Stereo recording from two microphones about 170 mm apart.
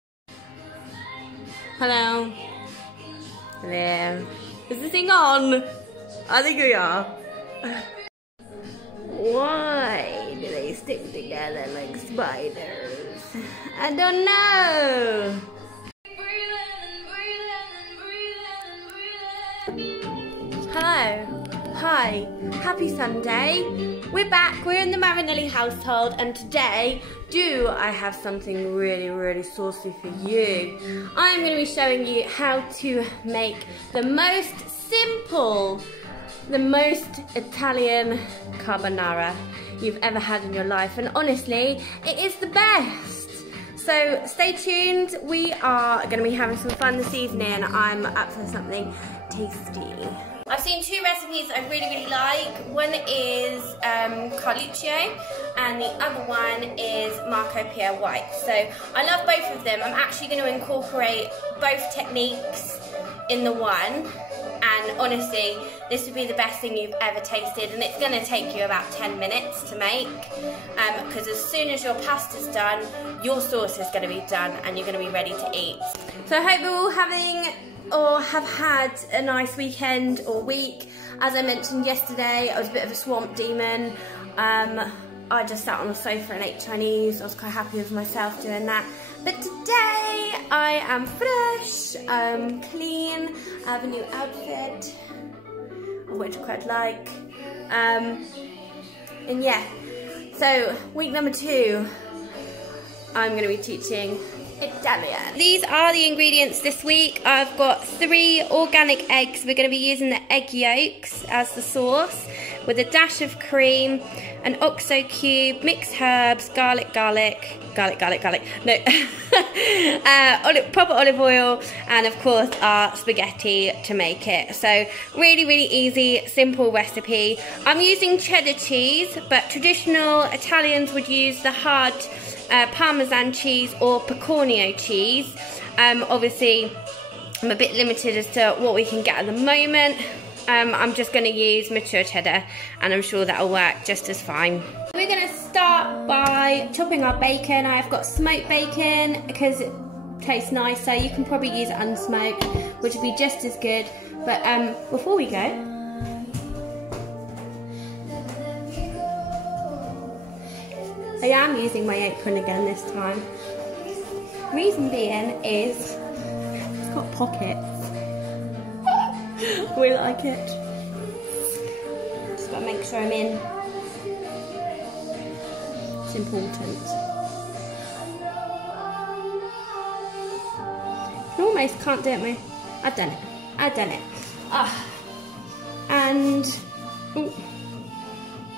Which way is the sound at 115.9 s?
5° left (ahead or behind).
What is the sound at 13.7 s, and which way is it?
A woman's voice, 15° left (ahead or behind).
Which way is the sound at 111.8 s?
10° left (ahead or behind).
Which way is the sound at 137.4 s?
5° left (ahead or behind).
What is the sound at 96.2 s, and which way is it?
A woman's voice, 15° left (ahead or behind).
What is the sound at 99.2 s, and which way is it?
A child's voice, 15° left (ahead or behind).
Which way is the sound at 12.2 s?
10° left (ahead or behind).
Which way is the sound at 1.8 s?
30° left (ahead or behind).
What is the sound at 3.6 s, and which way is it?
Speech, 20° left (ahead or behind).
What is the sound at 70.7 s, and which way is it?
A woman's voice, 5° left (ahead or behind).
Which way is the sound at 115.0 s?
65° left (ahead or behind).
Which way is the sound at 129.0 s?
10° left (ahead or behind).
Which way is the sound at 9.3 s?
10° left (ahead or behind).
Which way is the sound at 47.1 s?
10° left (ahead or behind).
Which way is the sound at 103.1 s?
5° left (ahead or behind).